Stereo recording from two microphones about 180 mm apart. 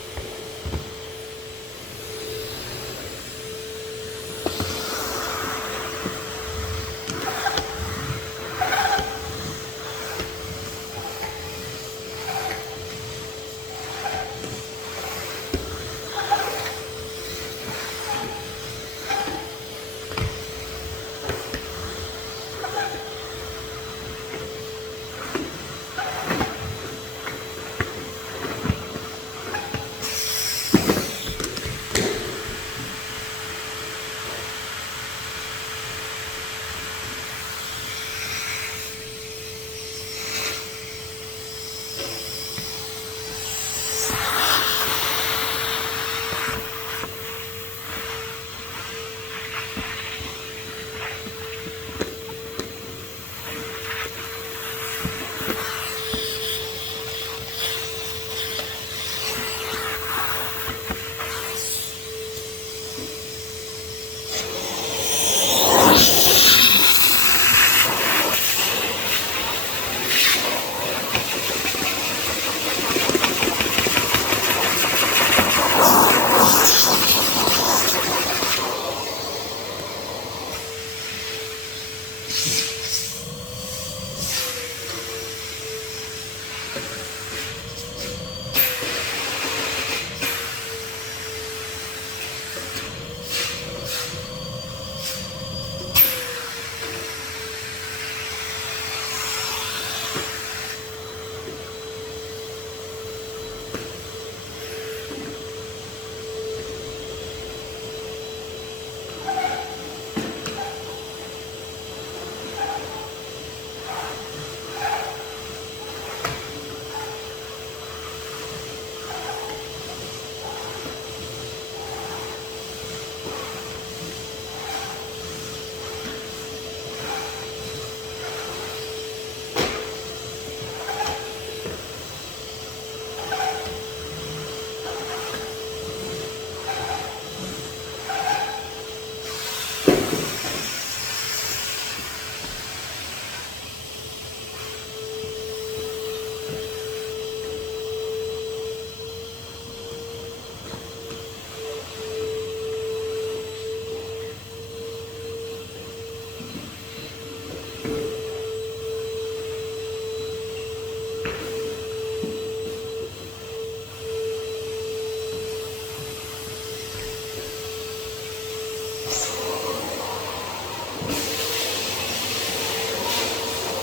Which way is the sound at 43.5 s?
25° right (ahead or behind).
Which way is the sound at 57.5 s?
25° right (ahead or behind).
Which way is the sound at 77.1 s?
15° left (ahead or behind).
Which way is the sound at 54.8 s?
10° left (ahead or behind).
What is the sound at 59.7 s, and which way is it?
Vacuum cleaner, 10° left (ahead or behind).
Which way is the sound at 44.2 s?
10° left (ahead or behind).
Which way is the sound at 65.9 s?
35° left (ahead or behind).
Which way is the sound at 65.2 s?
40° right (ahead or behind).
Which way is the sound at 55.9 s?
20° right (ahead or behind).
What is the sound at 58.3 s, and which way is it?
Rub, 25° right (ahead or behind).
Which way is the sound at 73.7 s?
10° left (ahead or behind).